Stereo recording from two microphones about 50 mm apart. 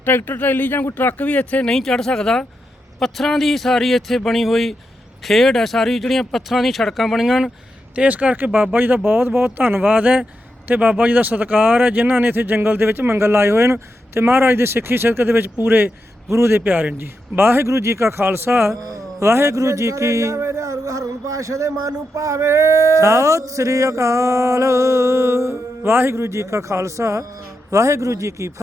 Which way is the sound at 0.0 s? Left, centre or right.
Left.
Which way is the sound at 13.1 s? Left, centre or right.
Right.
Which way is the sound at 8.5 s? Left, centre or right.
Right.